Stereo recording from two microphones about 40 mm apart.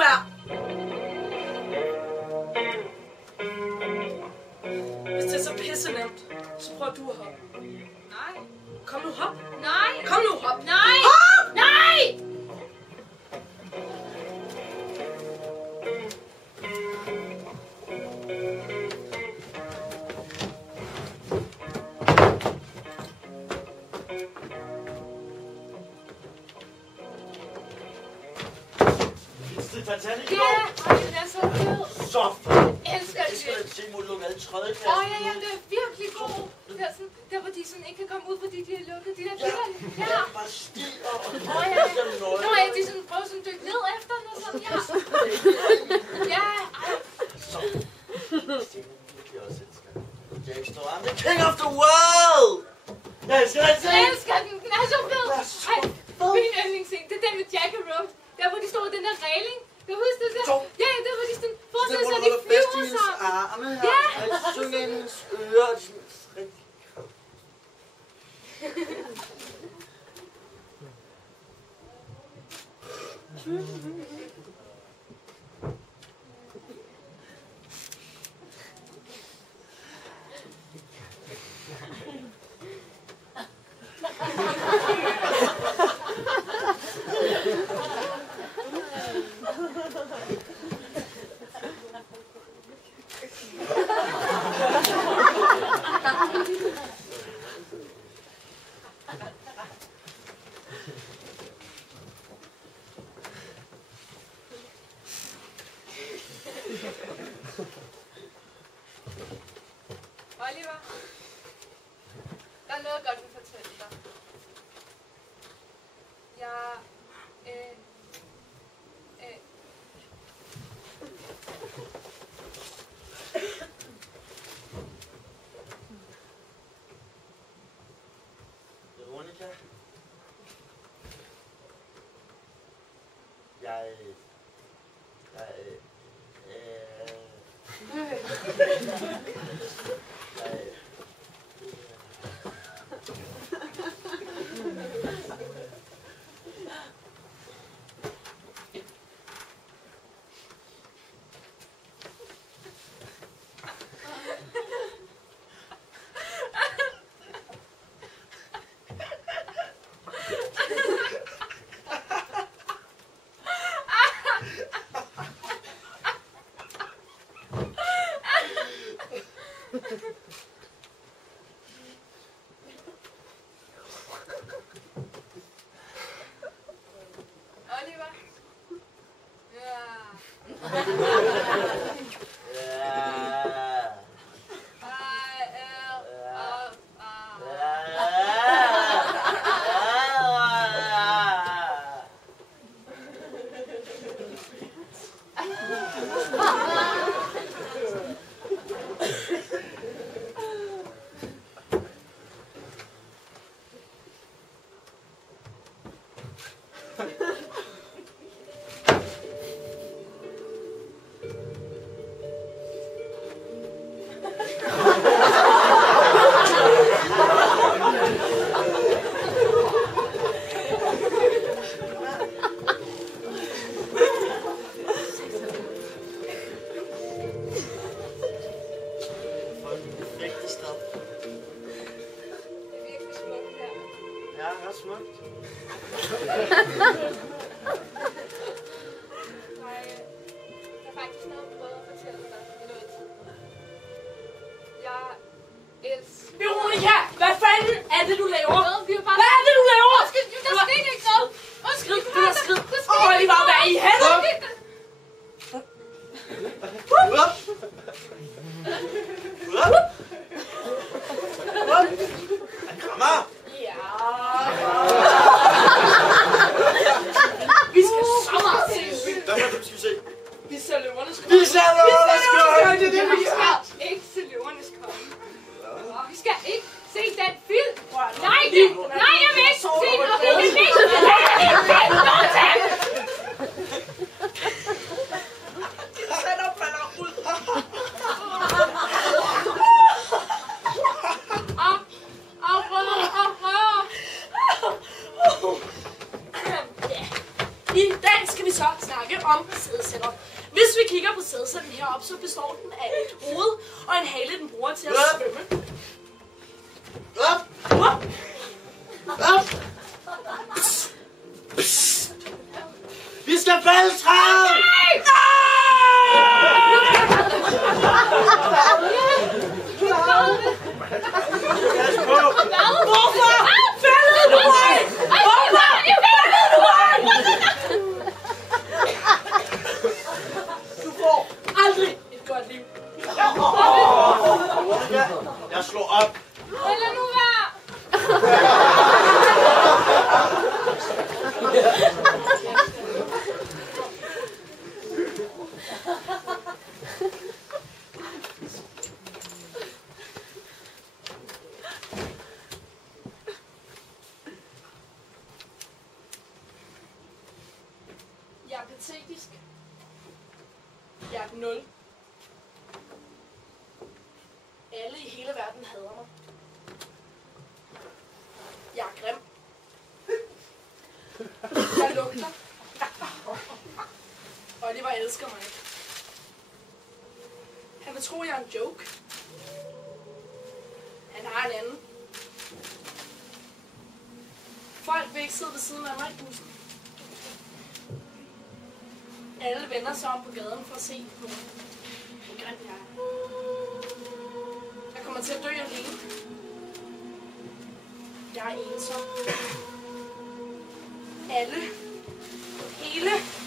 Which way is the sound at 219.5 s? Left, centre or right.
Centre.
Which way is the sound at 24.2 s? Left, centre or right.
Centre.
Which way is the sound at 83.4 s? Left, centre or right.
Centre.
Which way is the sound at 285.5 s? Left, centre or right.
Centre.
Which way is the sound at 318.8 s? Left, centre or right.
Centre.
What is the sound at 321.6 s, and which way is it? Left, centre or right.
Chatter, centre.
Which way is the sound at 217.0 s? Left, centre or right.
Centre.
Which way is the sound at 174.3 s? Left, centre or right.
Centre.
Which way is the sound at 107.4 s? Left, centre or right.
Left.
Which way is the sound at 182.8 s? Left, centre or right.
Centre.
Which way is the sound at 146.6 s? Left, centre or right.
Centre.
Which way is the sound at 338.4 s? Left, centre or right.
Centre.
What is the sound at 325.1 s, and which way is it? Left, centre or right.
Snicker, centre.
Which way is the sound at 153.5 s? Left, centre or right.
Centre.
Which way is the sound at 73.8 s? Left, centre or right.
Centre.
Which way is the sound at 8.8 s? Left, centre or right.
Centre.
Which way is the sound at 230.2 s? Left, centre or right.
Centre.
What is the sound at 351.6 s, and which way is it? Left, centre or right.
Door, centre.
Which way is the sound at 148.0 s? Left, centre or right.
Centre.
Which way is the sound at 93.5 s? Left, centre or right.
Centre.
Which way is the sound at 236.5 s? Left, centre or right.
Centre.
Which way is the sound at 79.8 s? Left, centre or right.
Centre.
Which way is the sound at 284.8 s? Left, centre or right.
Centre.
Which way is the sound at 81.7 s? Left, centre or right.
Left.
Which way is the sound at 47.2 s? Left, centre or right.
Centre.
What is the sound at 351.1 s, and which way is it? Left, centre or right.
Pigeon, centre.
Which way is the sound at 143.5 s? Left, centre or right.
Centre.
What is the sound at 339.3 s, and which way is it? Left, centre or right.
Snicker, centre.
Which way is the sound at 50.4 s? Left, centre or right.
Centre.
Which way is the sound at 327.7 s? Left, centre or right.
Centre.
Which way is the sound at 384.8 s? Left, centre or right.
Centre.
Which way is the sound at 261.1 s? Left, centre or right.
Centre.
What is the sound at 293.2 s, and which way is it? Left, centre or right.
Chuckle, centre.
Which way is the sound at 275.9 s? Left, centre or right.
Centre.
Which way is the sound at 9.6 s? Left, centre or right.
Centre.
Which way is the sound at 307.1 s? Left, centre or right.
Centre.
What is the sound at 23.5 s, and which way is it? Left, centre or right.
Music, centre.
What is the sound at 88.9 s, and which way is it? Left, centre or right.
Chuckle, centre.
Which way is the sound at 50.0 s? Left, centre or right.
Centre.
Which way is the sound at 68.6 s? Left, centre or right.
Centre.